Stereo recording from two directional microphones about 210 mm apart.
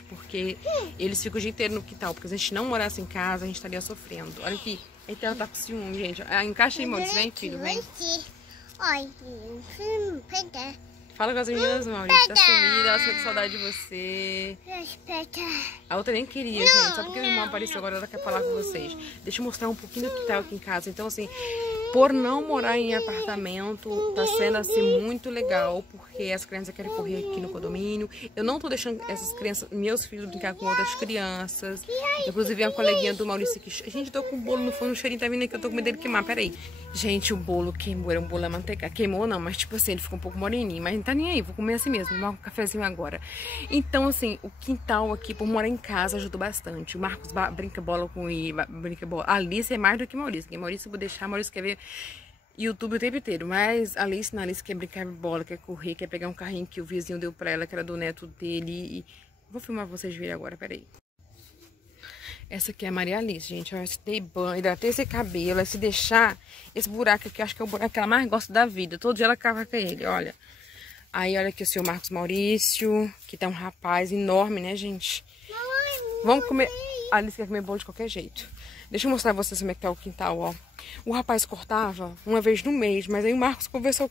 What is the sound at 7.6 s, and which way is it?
A child's voice, 20° right (ahead or behind).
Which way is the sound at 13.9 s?
10° left (ahead or behind).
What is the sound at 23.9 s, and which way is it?
A child's voice, 20° right (ahead or behind).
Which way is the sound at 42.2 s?
5° right (ahead or behind).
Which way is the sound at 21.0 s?
5° right (ahead or behind).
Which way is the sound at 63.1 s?
5° left (ahead or behind).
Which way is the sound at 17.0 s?
10° left (ahead or behind).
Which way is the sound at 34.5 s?
5° right (ahead or behind).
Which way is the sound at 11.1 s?
5° left (ahead or behind).